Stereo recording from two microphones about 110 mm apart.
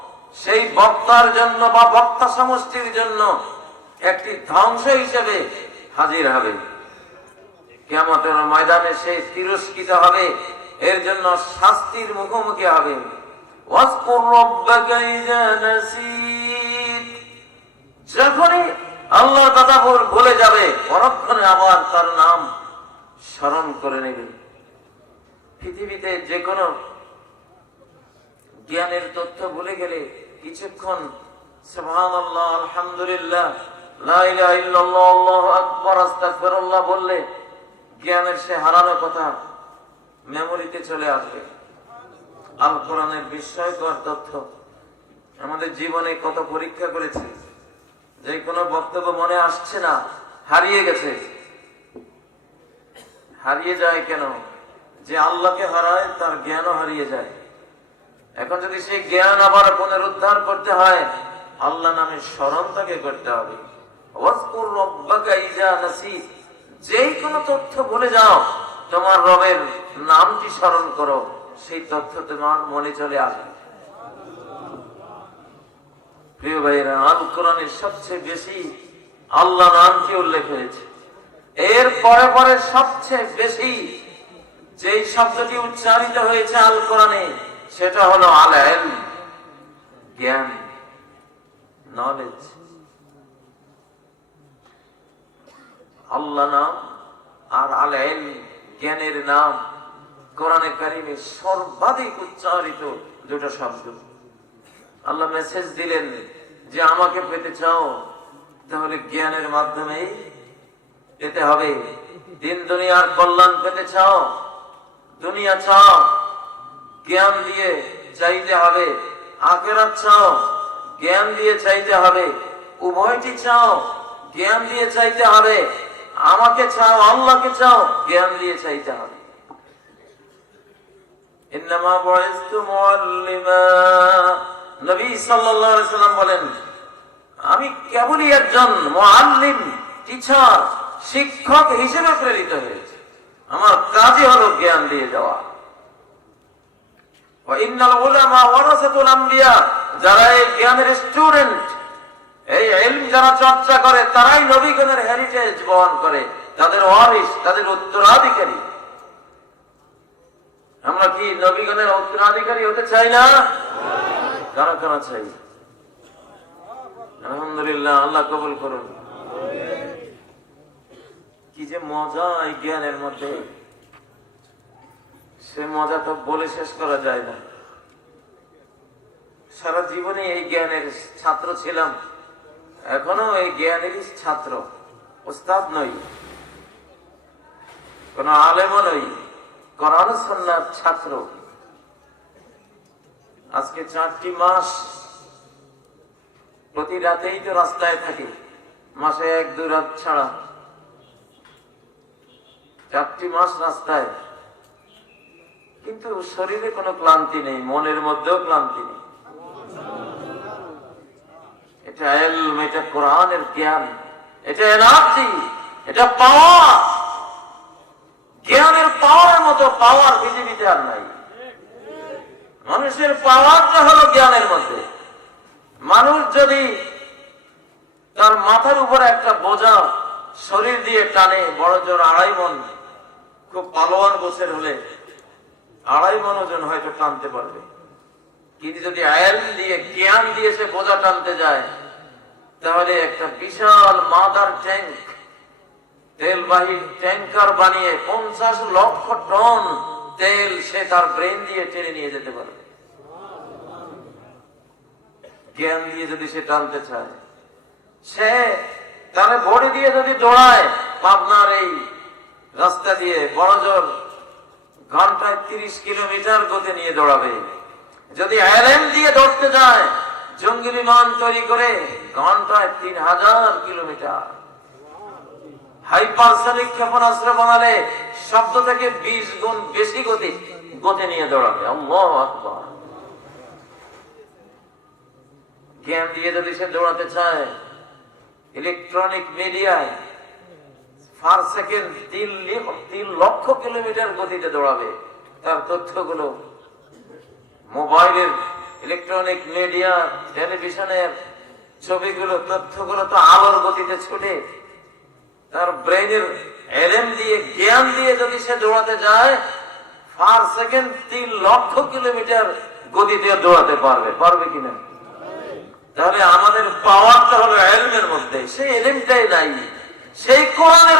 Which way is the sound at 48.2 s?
20° right (ahead or behind).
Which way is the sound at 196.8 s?
20° right (ahead or behind).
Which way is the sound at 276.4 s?
20° right (ahead or behind).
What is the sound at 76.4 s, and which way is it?
A man's voice, 20° right (ahead or behind).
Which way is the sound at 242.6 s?
20° right (ahead or behind).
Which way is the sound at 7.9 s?
20° right (ahead or behind).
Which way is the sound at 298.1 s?
15° right (ahead or behind).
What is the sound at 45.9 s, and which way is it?
A man's voice, 20° right (ahead or behind).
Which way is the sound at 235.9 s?
20° right (ahead or behind).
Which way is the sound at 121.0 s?
20° right (ahead or behind).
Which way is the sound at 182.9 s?
20° right (ahead or behind).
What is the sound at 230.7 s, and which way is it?
A man's voice, 20° right (ahead or behind).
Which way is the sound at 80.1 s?
20° right (ahead or behind).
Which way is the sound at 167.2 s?
20° right (ahead or behind).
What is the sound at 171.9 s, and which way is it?
A man's voice, 20° right (ahead or behind).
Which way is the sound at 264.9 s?
20° right (ahead or behind).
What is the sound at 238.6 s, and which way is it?
A man's voice, 20° right (ahead or behind).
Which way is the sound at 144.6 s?
20° right (ahead or behind).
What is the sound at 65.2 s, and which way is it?
A man's voice, 20° right (ahead or behind).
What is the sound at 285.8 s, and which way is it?
A man's voice, 20° right (ahead or behind).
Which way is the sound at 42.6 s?
20° right (ahead or behind).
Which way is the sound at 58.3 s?
20° right (ahead or behind).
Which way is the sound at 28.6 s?
20° right (ahead or behind).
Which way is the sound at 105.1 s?
20° right (ahead or behind).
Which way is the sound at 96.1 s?
20° right (ahead or behind).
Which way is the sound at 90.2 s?
20° right (ahead or behind).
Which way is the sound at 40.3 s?
20° right (ahead or behind).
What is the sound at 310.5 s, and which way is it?
A man's voice, 20° right (ahead or behind).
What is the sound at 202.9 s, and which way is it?
A man's voice, 20° right (ahead or behind).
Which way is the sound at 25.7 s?
20° right (ahead or behind).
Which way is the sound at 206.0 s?
20° right (ahead or behind).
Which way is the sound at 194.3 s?
20° right (ahead or behind).